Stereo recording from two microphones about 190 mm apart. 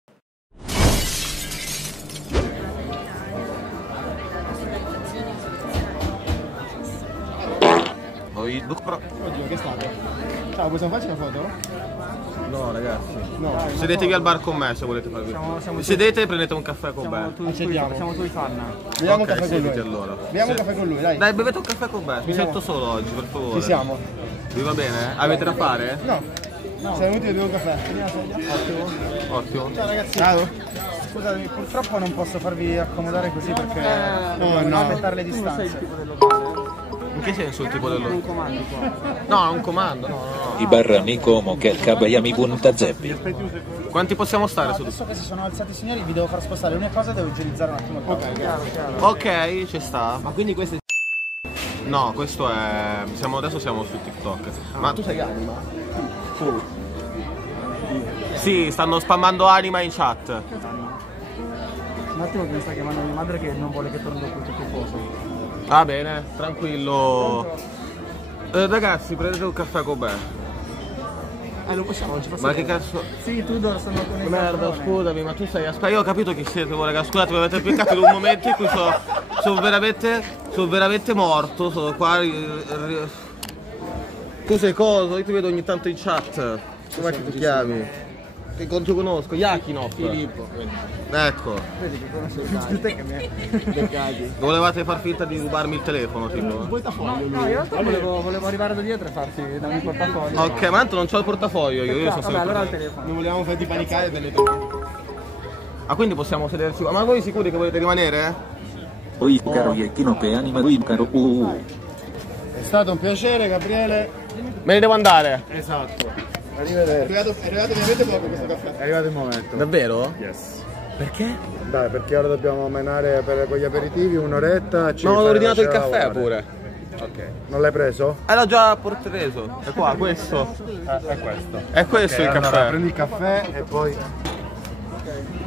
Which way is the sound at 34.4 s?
75° right (ahead or behind).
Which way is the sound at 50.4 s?
30° right (ahead or behind).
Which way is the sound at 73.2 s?
15° left (ahead or behind).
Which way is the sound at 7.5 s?
5° left (ahead or behind).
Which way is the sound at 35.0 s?
10° left (ahead or behind).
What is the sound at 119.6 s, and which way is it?
Speech, 20° right (ahead or behind).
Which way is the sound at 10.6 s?
45° right (ahead or behind).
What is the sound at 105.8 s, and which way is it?
Speech, 5° right (ahead or behind).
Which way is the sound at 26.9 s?
55° right (ahead or behind).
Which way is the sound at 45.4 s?
30° left (ahead or behind).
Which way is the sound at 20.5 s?
55° right (ahead or behind).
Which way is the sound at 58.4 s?
10° right (ahead or behind).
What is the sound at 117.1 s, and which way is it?
Speech, 50° right (ahead or behind).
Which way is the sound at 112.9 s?
30° left (ahead or behind).